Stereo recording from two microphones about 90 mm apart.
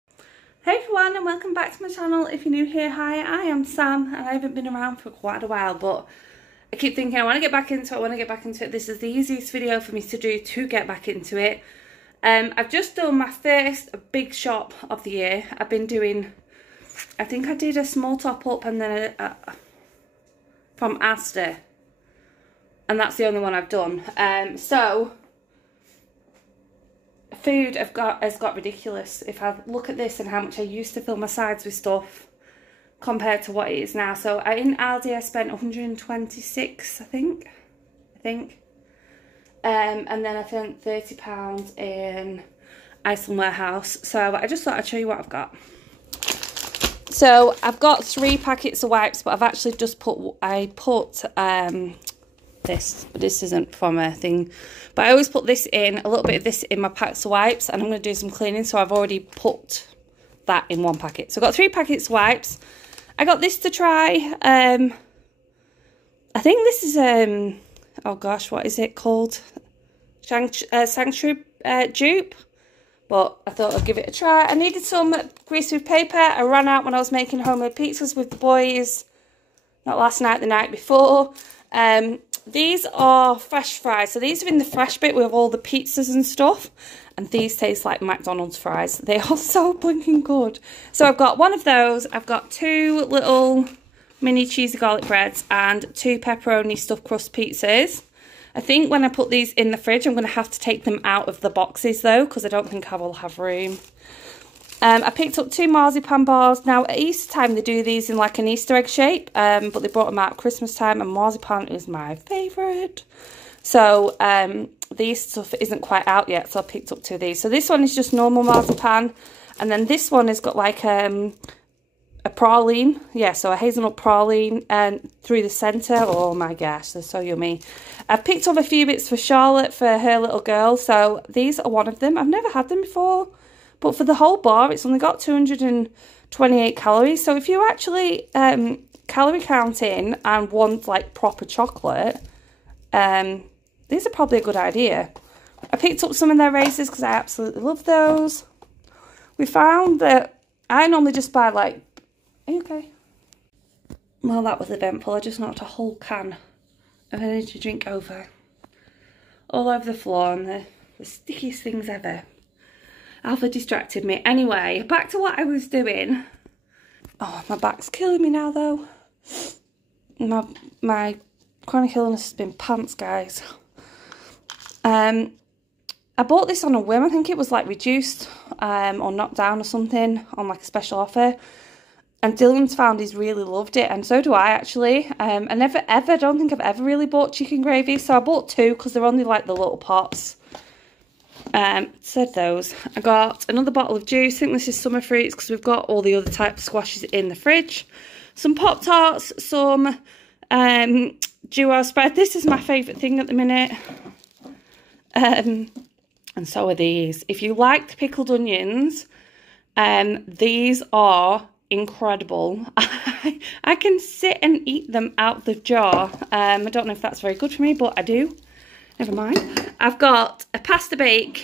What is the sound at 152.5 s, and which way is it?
Speech, 70° left (ahead or behind).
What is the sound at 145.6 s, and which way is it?
Speech, 15° left (ahead or behind).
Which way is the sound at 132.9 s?
15° left (ahead or behind).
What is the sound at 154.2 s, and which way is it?
Speech, 5° right (ahead or behind).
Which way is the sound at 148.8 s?
20° left (ahead or behind).